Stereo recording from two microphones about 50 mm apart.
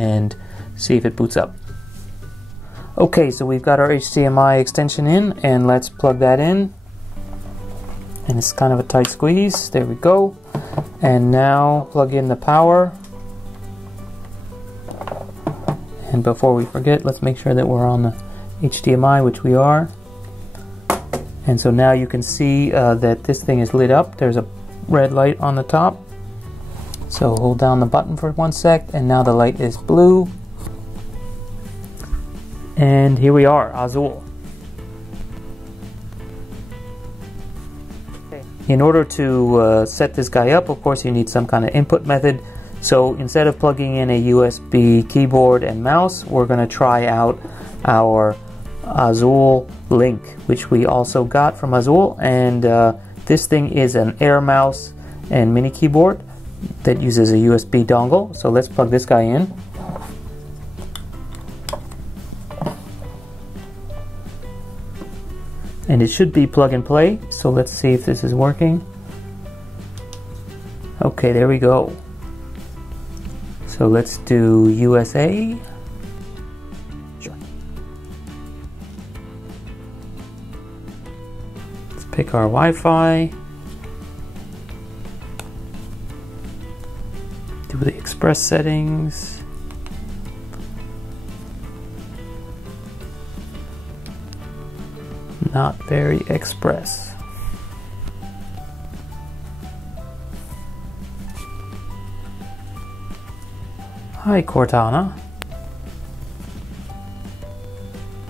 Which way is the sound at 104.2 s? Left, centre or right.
Left.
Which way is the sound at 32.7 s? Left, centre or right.
Left.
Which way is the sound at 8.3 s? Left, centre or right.
Left.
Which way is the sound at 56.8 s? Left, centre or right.
Left.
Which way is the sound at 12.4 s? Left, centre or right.
Left.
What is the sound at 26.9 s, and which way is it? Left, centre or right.
Speech, left.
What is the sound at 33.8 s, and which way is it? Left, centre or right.
Speech, left.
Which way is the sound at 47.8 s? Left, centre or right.
Left.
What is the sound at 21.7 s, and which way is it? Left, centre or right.
Speech, left.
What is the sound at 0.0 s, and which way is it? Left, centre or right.
Speech, centre.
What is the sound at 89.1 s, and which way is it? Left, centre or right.
Speech, left.